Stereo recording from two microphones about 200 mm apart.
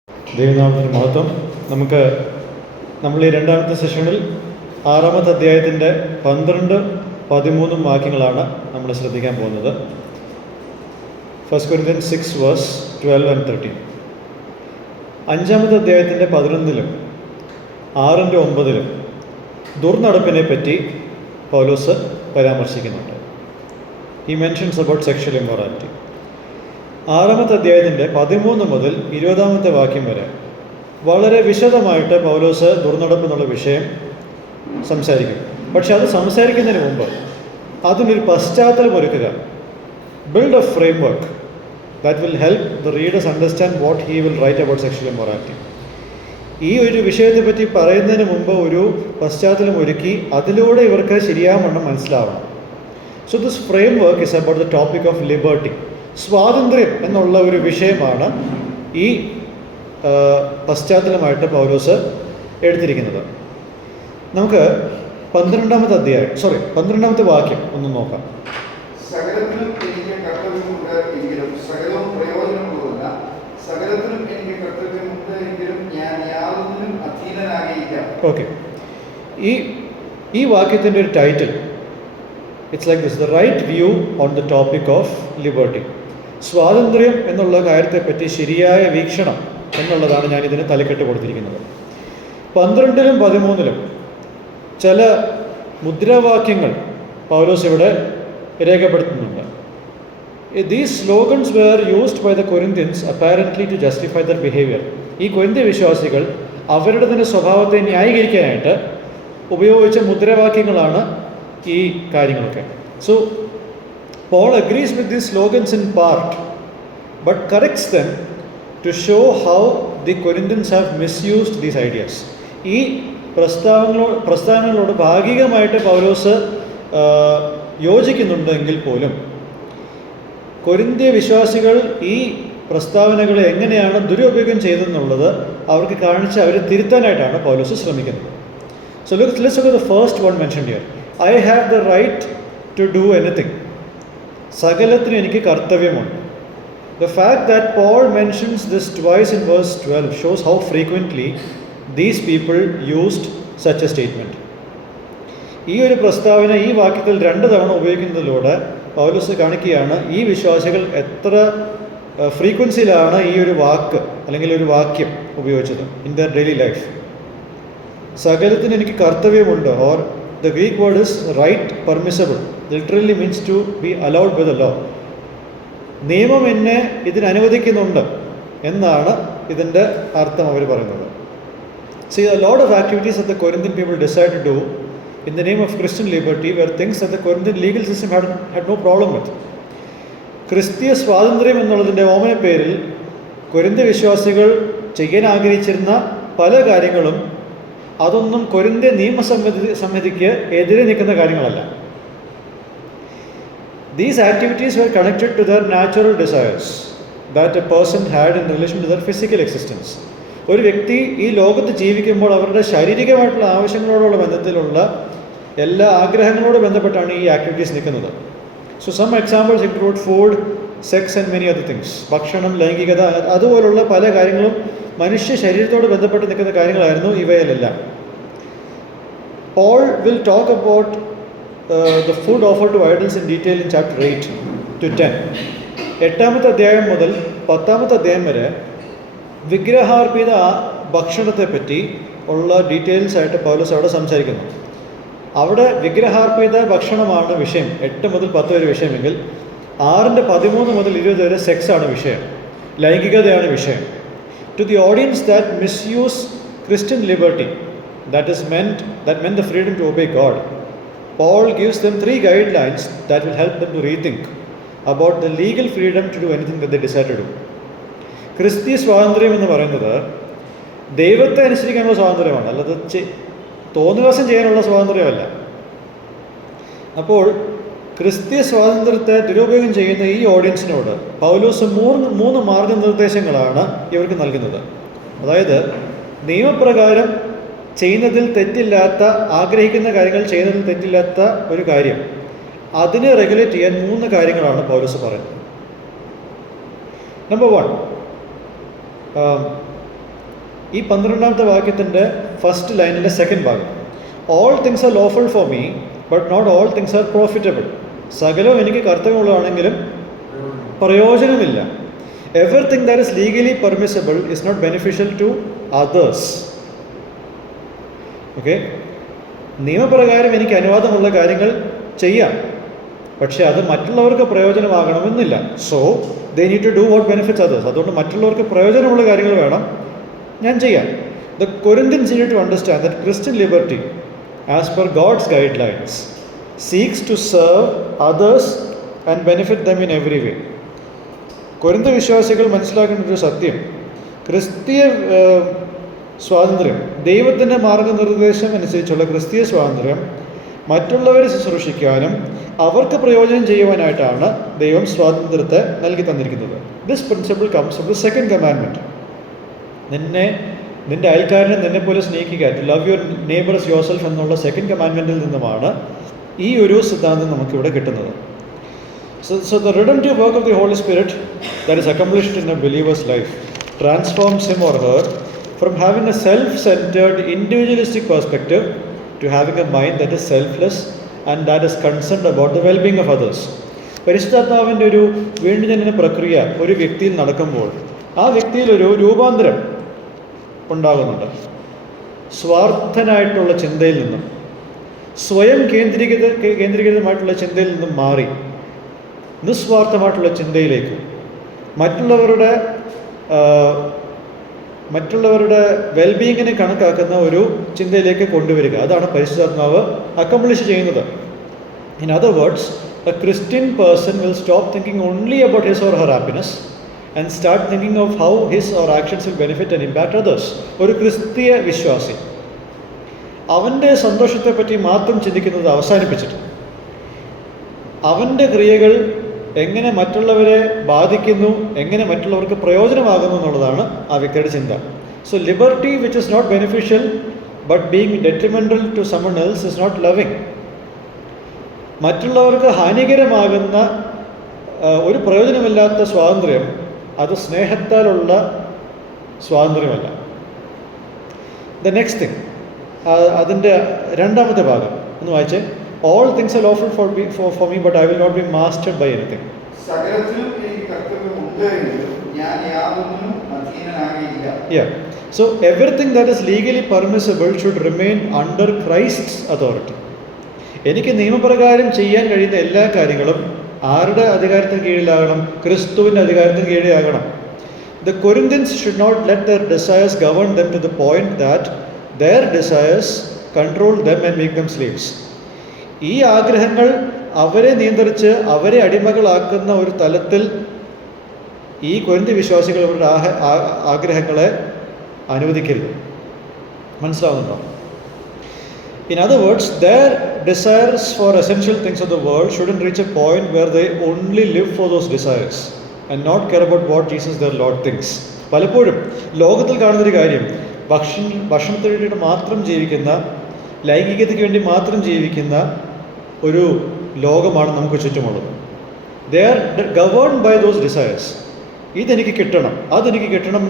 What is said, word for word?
ദൈവനാമത്തിന് മഹത്വം. നമുക്ക് നമ്മൾ ഈ രണ്ടാമത്തെ സെഷനിൽ ആറാമത്തെ അധ്യായത്തിൻ്റെ പന്ത്രണ്ട് പതിമൂന്നും വാക്യങ്ങളാണ് നമ്മൾ ശ്രദ്ധിക്കാൻ പോകുന്നത്. First Corinthians six verse twelve and thirteen. അഞ്ചാമത്തെ അധ്യായത്തിൻ്റെ പതിനൊന്നിലും ആറിൻ്റെ ഒമ്പതിലും ദുർനടപ്പിനെ പറ്റി പൗലോസ് പരാമർശിക്കുന്നുണ്ട്. ഈ മെൻഷൻസ് അബൌട്ട് സെക്ഷൽ ഇമ്മോറാലിറ്റി. ആറാമത്തെ അധ്യായത്തിൻ്റെ പതിമൂന്ന് മുതൽ ഇരുപതാമത്തെ വാക്യം വരെ വളരെ വിശദമായിട്ട് പൗലോസ് ദുർനടപ്പ് എന്നുള്ള വിഷയം സംസാരിക്കും. പക്ഷെ അത് സംസാരിക്കുന്നതിന് മുമ്പ് അതിനൊരു പശ്ചാത്തലം ഒരുക്കുക. Build A frame work that will help the readers understand what he will write about sexual immorality. ഈ ഒരു വിഷയത്തെപ്പറ്റി പറയുന്നതിന് മുമ്പ് ഒരു പശ്ചാത്തലം ഒരുക്കി അതിലൂടെ ഇവർക്ക് ശരിയാവണ്ണം മനസ്സിലാവണം. So this frame work is about the topic of liberty. സ്വാതന്ത്ര്യം എന്നുള്ള ഒരു വിഷയമാണ് ഈ പശ്ചാത്തലമായിട്ട് പൗലോസ് എടുത്തിരിക്കുന്നത്. നമുക്ക് പന്ത്രണ്ടാമത്തെ അധ്യായം സോറി പന്ത്രണ്ടാമത്തെ വാക്യം ഒന്ന് നോക്കാം. സകലത്തിനും എനിക്ക് കർത്തവ്യമുണ്ട് എങ്കിലും സകലവും പ്രയോജനമുള്ളതല്ല. സകലത്തിനും എനിക്ക് കർത്തവ്യമുണ്ട് എങ്കിലും ഞാൻ യാതൊന്നിനും അധീനനാകിയില്ല. ഓക്കെ, ഈ ഈ വാക്യത്തിൻ്റെ ഒരു title it's like this: the right view on the topic of liberty. സ്വാതന്ത്ര്യം എന്നുള്ള കാര്യത്തെപ്പറ്റി ശരിയായ വീക്ഷണം എന്നുള്ളതാണ് ഞാൻ ഇതിന് തലക്കെട്ട് കൊടുത്തിരിക്കുന്നത്. പന്ത്രണ്ടിലും പതിമൂന്നിലും ചില മുദ്രാവാക്യങ്ങൾ പൗലോസ് ഇവിടെ രേഖപ്പെടുത്തുന്നുണ്ട്. These slogans wear used by the Corinthians apparently to justify there behaviour. ഈ കൊരിന്ത്യ വിശ്വാസികൾ അവരുടെ തന്നെ സ്വഭാവത്തെ ന്യായീകരിക്കാനായിട്ട് ഉപയോഗിച്ച മുദ്രാവാക്യങ്ങളാണ് ഈ കാര്യങ്ങളൊക്കെ. So Paul agrees with these slogans in part, but corrects them to show how the Corinthians have misused these ideas. ഈ പ്രസ്താവനകളോ പ്രസ്താവനകളോട് ഭാഗികമായിട്ട് പൗലോസ് യോജിക്കുന്നുണ്ടെങ്കിൽ പോലും കൊരിന്ത്യ വിശ്വാസികൾ ഈ പ്രസ്താവനകളെ എങ്ങനെയാണ് ദുരുപയോഗം ചെയ്തതെന്നുള്ളത് അവർക്ക് കാണിച്ച് അവരെ തിരുത്താനായിട്ടാണ് പൗലോസ് ശ്രമിക്കുന്നത്. So look, let's look at the first one mentioned here. I have the right to do anything. സകലത്തിനും എനിക്ക് കർത്തവ്യമുണ്ട്. The fact that Paul mentions this twice in verse twelve shows how frequently these people used such a statement. ഈ ഒരു പ്രസ്താവന ഈ വാക്യത്തിൽ രണ്ട് തവണ ഉപയോഗിക്കുന്നതിലൂടെ പൗലോസ് കാണിക്കുകയാണ് ഈ വിശ്വാസികൾ എത്ര ഫ്രീക്വൻസിയിലാണ് ഈ ഒരു വാക്ക് അല്ലെങ്കിൽ ഒരു വാക്യം ഉപയോഗിച്ചത് ഇൻ ദർ ഡെയിലി ലൈഫ്. സകലത്തിന് എനിക്ക് കർത്തവ്യമുണ്ട്, or the Greek word is right permissible. Literally means to be allowed by the law. നിയമം എന്നെ ഇതിന് അനുവദിക്കുന്നുണ്ട് എന്നാണ് ഇതിൻ്റെ അർത്ഥം അവർ പറയുന്നത്. See, a lot of activities that the Corinthian people decided to do in the name of Christian liberty were things that the Corinthian legal system had, had no problem with. ക്രിസ്തീയ സ്വാതന്ത്ര്യം എന്നുള്ളതിൻ്റെ ഓമന പേരിൽ കൊരിന്ത്യ വിശ്വാസികൾ ചെയ്യാൻ ആഗ്രഹിച്ചിരുന്ന പല കാര്യങ്ങളും അതൊന്നും കൊരിന്ത്യ നിയമസംഹിത സംഹിതയ്ക്ക് എതിരെ നിൽക്കുന്ന കാര്യങ്ങളല്ല. These activities were connected to their natural desires that a person had in relation to their physical existence. ഒരു വ്യക്തി ഈ ലോകത്ത് ജീവിക്കുമ്പോൾ അവരുടെ ശാരീരികമായിട്ടുള്ള ആവശ്യങ്ങളോടുള്ള ബന്ധത്തിലുള്ള എല്ലാ ആഗ്രഹങ്ങളോട് ബന്ധപ്പെട്ടാണ് ഈ ആക്ടിവിറ്റീസ് നിൽക്കുന്നത്. So some examples include food, sex and many other things. ഭക്ഷണം, ലൈംഗികത, അതുപോലുള്ള പല കാര്യങ്ങളും മനുഷ്യ ശരീരത്തോട് ബന്ധപ്പെട്ട് നിൽക്കുന്ന കാര്യങ്ങളായിരുന്നു ഇവയിലെല്ലാം. Paul will talk about uh, the food offered to idols in detail in chapter eight to ten. എട്ടാമത്തെ അധ്യായം മുതൽ പത്താമത്തെ അധ്യായം വരെ വിഗ്രഹാർപ്പിത ഭക്ഷണത്തെപ്പറ്റി ഉള്ള ഡീറ്റെയിൽസ് ആയിട്ട് പൗലോസ് അവിടെ സംസാരിക്കുന്നു. അവിടെ വിഗ്രഹാർപ്പിത ഭക്ഷണമാണ് വിഷയം, എട്ട് മുതൽ പത്ത് വരെ വിഷയമെങ്കിൽ ആറിൻ്റെ പതിമൂന്ന് മുതൽ ഇരുപത് വരെ സെക്സാണ് വിഷയം, ലൈംഗികതയാണ് വിഷയം. To the audience that misuse Christian liberty, that is meant that meant the freedom to obey God, Paul gives them three guidelines that will help them to rethink about the legal freedom to do anything that they decide to do. ക്രിസ്തീയ സ്വാതന്ത്ര്യം എന്ന് പറയുന്നത് ദൈവത്തെ അനുസരിക്കാനുള്ള സ്വാതന്ത്ര്യമാണ്, അല്ലാതെ തോന്നിവാസം ചെയ്യാനുള്ള സ്വാതന്ത്ര്യമല്ല. അപ്പോൾ ക്രിസ്തീയ സ്വാതന്ത്ര്യത്തെ ദുരുപയോഗം ചെയ്യുന്ന ഈ ഓഡിയൻസിനോട് പൗലോസ് മൂന്ന് മൂന്ന് മാർഗനിർദ്ദേശങ്ങളാണ് ഇവർക്ക് നൽകുന്നത്. അതായത് നിയമപ്രകാരം ചെയ്യുന്നതിൽ തെറ്റില്ലാത്ത, ആഗ്രഹിക്കുന്ന കാര്യങ്ങൾ ചെയ്യുന്നതിൽ തെറ്റില്ലാത്ത ഒരു കാര്യം, അതിനെ റെഗുലേറ്റ് ചെയ്യാൻ മൂന്ന് കാര്യങ്ങളാണ് പൗലോസ് പറയുന്നത്. നമ്പർ വൺ, ഈ പന്ത്രണ്ടാമത്തെ വാക്യത്തിൻ്റെ ഫസ്റ്റ് ലൈനിൻ്റെ സെക്കൻഡ് ഭാഗം, all things are lawful for me but not all things are profitable. സകലവും എനിക്ക് കർത്തവ്യമുള്ളതാണെങ്കിലും പ്രയോജനമില്ല. Everything that is legally permissible is not beneficial to others. Okay, നിയമപ്രകാരം എനിക്ക് അനുവാദമുള്ള കാര്യങ്ങൾ ചെയ്യാം, പക്ഷേ അത് മറ്റുള്ളവർക്ക് പ്രയോജനമാകണമെന്നില്ല. So they need to do what benefits others. അതുകൊണ്ട് മറ്റുള്ളവർക്ക് പ്രയോജനമുള്ള കാര്യങ്ങൾ വേണം ഞാൻ ചെയ്യാൻ. The Corinthians need to understand that Christian liberty as per God's guide lines seeks to serve others and benefit them in every വേ. കൊരിന്ത വിശ്വാസികൾ മനസ്സിലാക്കേണ്ട ഒരു സത്യം, ക്രിസ്തീയ സ്വാതന്ത്ര്യം, ദൈവത്തിൻ്റെ മാർഗനിർദ്ദേശം അനുസരിച്ചുള്ള ക്രിസ്തീയ സ്വാതന്ത്ര്യം മറ്റുള്ളവരെ ശുശ്രൂഷിക്കാനും അവർക്ക് പ്രയോജനം ചെയ്യുവാനായിട്ടാണ് ദൈവം സ്വാതന്ത്ര്യത്തെ നൽകി തന്നിരിക്കുന്നത്. This principle comes from the second commandment. നിന്നെ നിൻ്റെ അയൽക്കാരനെ നിന്നെപ്പോലെ സ്നേഹിക്കുക, to love your neighbours your self എന്നുള്ള സെക്കൻഡ് കമാൻഡ്മെൻറ്റിൽ നിന്നുമാണ് ഈ ഒരു സിദ്ധാന്തം നമുക്കിവിടെ കിട്ടുന്നത്. So, so the redemptive work of the Holy Spirit that is accomplished in a believer's life transforms him or her from having a self-centered, individualistic perspective to having a mind that is selfless and that is concerned about the well-being of others. പരിശുദ്ധാത്മാവിൻ്റെ ഒരു വീണ്ടുജനന പ്രക്രിയ ഒരു വ്യക്തിയിൽ നടക്കുമ്പോൾ ആ വ്യക്തിയിൽ ഒരു രൂപാന്തരം ഉണ്ടാകുന്നുണ്ട്. സ്വാർത്ഥനായിട്ടുള്ള ചിന്തയിൽ നിന്നും, സ്വയം കേന്ദ്രീകൃത കേന്ദ്രീകൃതമായിട്ടുള്ള ചിന്തയിൽ നിന്നും മാറി നിസ്വാർത്ഥമായിട്ടുള്ള ചിന്തയിലേക്ക്, മറ്റുള്ളവരുടെ മറ്റുള്ളവരുടെ വെൽബീയിങ്ങിനെ കണക്കാക്കുന്ന ഒരു ചിന്തയിലേക്ക് കൊണ്ടുവരിക. അതാണ് പരിശുദ്ധാത്മാവ് അക്കംപ്ലിഷ് ചെയ്യുന്നത്. In other words, A Christian person will stop thinking only about his or her happiness and start thinking of how his or actions will benefit and impact others. ഒരു ക്രിസ്തീയ വിശ്വാസി അവൻ്റെ സന്തോഷത്തെപ്പറ്റി മാത്രം ചിന്തിക്കുന്നത് അവസാനിപ്പിച്ചിട്ട് അവൻ്റെ ക്രിയകൾ എങ്ങനെ മറ്റുള്ളവരെ ബാധിക്കുന്നു, എങ്ങനെ മറ്റുള്ളവർക്ക് പ്രയോജനമാകുന്നു എന്നുള്ളതാണ് ആ വ്യക്തിയുടെ ചിന്ത. So liberty which is not beneficial but being detrimental to someone else is not loving. മറ്റുള്ളവർക്ക് ഹാനികരമാകുന്ന ഒരു പ്രയോജനമില്ലാത്ത സ്വാതന്ത്ര്യം അത് സ്നേഹത്താലുള്ള സ്വാതന്ത്ര്യമല്ല. ദ നെക്സ്റ്റ് തിങ്, അതിൻ്റെ രണ്ടാമത്തെ ഭാഗം ഒന്ന് വായിച്ചേ. All things are lawful for me, for, for me, but I will not be mastered by anything. Yeah. So everything that is legally permissible should remain under Christ's authority. എനിക്ക് നിയമപ്രകാരം ചെയ്യാൻ കഴിയുന്ന എല്ലാ കാര്യങ്ങളും ആരുടെ അധികാരത്തിന് കീഴിലാകണം? ക്രിസ്തുവിൻ്റെ അധികാരത്തിന് കീഴിലാകണം. The Corinthians should not let their desires govern them to the point that their desires control them and make them slaves. ഈ ആഗ്രഹങ്ങൾ അവരെ നിയന്ത്രിച്ച് അവരെ അടിമകളാക്കുന്ന ഒരു തലത്തിൽ ഈ കൊരിന്ത്യ വിശ്വാസികൾ അവരുടെ ആഗ്രഹങ്ങളെ അനുവദിക്കരുത്. മനസ്സിലാവുന്നുണ്ടോ? In other words, their desires for essential things of the world shouldn't reach a point where they only live for those desires and not care about what Jesus their Lord thinks. പലപ്പോഴും ലോകത്തിൽ കാണുന്നൊരു കാര്യം, ഭക്ഷണ ഭക്ഷണത്തിന് വേണ്ടിയിട്ട് മാത്രം ജീവിക്കുന്ന, ലൈംഗികതയ്ക്ക് വേണ്ടി മാത്രം ജീവിക്കുന്ന ഒരു ലോകമാണ് നമുക്ക് ചുറ്റുമുള്ളത്. They are governed by those desires. ഇതെനിക്ക് കിട്ടണം, അതെനിക്ക് കിട്ടണം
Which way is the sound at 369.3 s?
35° right (ahead or behind).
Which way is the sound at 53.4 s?
40° right (ahead or behind).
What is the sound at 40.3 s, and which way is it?
Speech, 40° right (ahead or behind).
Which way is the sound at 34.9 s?
40° right (ahead or behind).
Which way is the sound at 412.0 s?
35° right (ahead or behind).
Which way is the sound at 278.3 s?
45° right (ahead or behind).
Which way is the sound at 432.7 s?
35° right (ahead or behind).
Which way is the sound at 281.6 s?
45° right (ahead or behind).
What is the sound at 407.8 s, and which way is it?
A man's voice, 45° right (ahead or behind).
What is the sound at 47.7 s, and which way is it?
Speech, 40° right (ahead or behind).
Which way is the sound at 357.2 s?
30° right (ahead or behind).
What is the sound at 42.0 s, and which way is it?
A man's voice, 40° right (ahead or behind).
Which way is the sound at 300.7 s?
40° right (ahead or behind).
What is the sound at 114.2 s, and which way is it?
A man's voice, 35° right (ahead or behind).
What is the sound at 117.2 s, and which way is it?
A man's voice, 40° right (ahead or behind).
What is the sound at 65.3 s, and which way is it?
Speech, 40° right (ahead or behind).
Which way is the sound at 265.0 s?
40° right (ahead or behind).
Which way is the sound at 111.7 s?
40° right (ahead or behind).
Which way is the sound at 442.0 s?
35° right (ahead or behind).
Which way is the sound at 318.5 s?
40° right (ahead or behind).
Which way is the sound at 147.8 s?
35° right (ahead or behind).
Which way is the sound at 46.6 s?
40° right (ahead or behind).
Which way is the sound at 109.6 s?
40° right (ahead or behind).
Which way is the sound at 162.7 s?
40° right (ahead or behind).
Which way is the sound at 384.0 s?
35° right (ahead or behind).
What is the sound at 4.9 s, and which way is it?
A man's voice, 40° right (ahead or behind).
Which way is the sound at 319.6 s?
35° right (ahead or behind).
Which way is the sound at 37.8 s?
40° right (ahead or behind).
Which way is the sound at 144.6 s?
40° right (ahead or behind).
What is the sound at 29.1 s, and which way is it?
Speech, 40° right (ahead or behind).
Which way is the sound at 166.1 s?
40° right (ahead or behind).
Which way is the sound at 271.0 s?
40° right (ahead or behind).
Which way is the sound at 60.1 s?
40° right (ahead or behind).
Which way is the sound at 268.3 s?
40° right (ahead or behind).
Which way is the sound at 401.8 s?
35° right (ahead or behind).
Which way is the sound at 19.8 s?
35° right (ahead or behind).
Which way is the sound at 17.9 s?
40° right (ahead or behind).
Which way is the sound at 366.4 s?
35° right (ahead or behind).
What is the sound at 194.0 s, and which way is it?
A man's voice, 40° right (ahead or behind).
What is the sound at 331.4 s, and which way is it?
A man's voice, 35° right (ahead or behind).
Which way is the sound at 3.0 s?
35° right (ahead or behind).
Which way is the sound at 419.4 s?
40° right (ahead or behind).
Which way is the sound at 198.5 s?
35° right (ahead or behind).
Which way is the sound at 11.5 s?
35° right (ahead or behind).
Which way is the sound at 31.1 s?
40° right (ahead or behind).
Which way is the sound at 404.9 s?
35° right (ahead or behind).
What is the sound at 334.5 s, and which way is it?
A man's voice, 40° right (ahead or behind).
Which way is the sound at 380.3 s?
40° right (ahead or behind).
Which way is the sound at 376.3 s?
40° right (ahead or behind).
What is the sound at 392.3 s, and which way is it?
A man's voice, 35° right (ahead or behind).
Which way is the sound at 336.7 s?
40° right (ahead or behind).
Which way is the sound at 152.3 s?
40° right (ahead or behind).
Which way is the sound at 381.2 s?
35° right (ahead or behind).